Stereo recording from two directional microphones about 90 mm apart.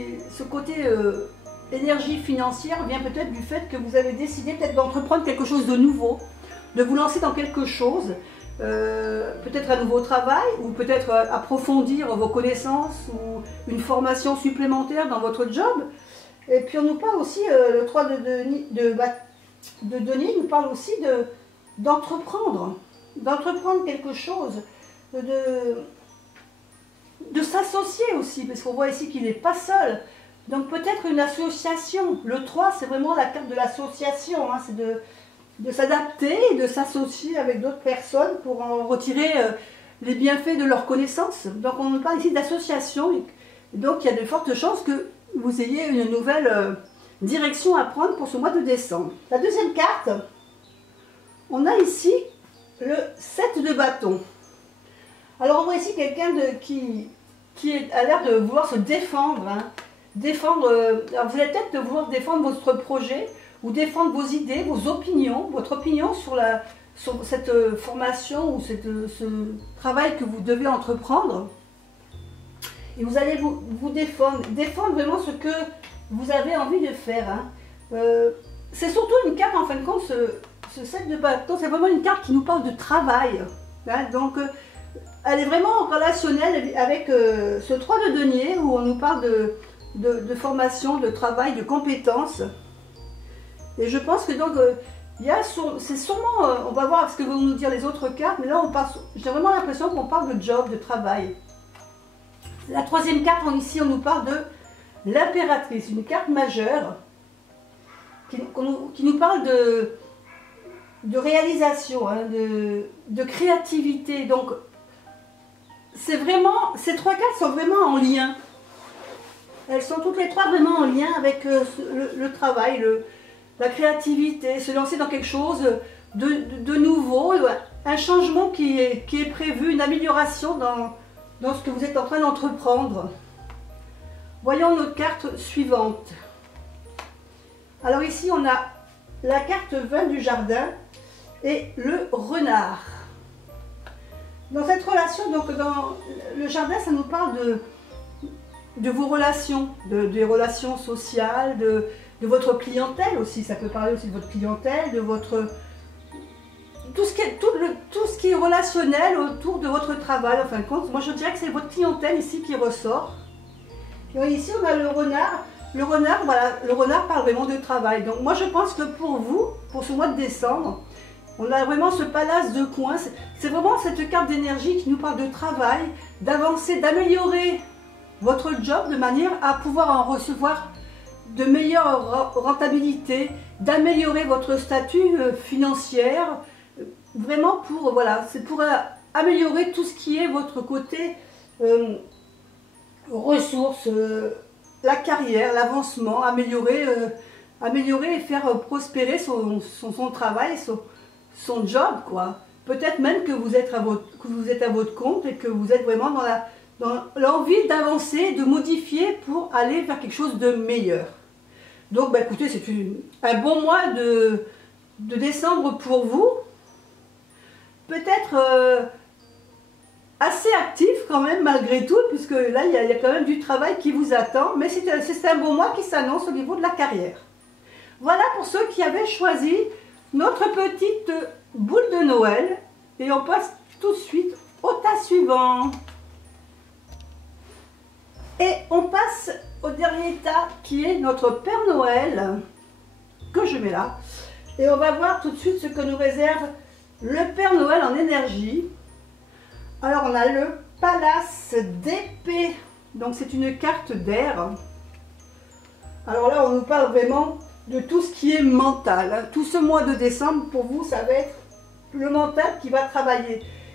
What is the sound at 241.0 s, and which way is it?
A woman's voice, 20° right (ahead or behind).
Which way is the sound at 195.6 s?
15° right (ahead or behind).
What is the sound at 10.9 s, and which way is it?
Speech, 20° right (ahead or behind).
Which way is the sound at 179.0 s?
15° right (ahead or behind).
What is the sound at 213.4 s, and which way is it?
Speech, 20° right (ahead or behind).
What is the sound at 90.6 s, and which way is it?
A woman's voice, 20° right (ahead or behind).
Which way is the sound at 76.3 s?
5° right (ahead or behind).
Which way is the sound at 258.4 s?
20° right (ahead or behind).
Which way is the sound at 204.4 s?
15° right (ahead or behind).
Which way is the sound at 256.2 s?
5° right (ahead or behind).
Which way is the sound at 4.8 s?
20° right (ahead or behind).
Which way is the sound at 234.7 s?
20° right (ahead or behind).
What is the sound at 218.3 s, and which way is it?
Speech, 25° right (ahead or behind).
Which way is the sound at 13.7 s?
15° right (ahead or behind).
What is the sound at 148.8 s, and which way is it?
A woman's voice, 20° right (ahead or behind).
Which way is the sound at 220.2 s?
15° right (ahead or behind).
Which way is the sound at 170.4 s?
20° right (ahead or behind).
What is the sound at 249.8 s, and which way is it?
A woman's voice, 15° right (ahead or behind).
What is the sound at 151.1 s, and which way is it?
A woman's voice, 15° right (ahead or behind).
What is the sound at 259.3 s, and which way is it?
Speech, 30° right (ahead or behind).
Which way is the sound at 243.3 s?
15° right (ahead or behind).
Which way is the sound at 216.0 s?
10° right (ahead or behind).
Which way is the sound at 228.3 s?
20° right (ahead or behind).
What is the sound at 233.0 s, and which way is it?
Speech, 15° right (ahead or behind).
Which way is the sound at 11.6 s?
20° right (ahead or behind).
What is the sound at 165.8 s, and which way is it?
A woman's voice, 20° right (ahead or behind).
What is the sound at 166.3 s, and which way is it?
Speech, 5° right (ahead or behind).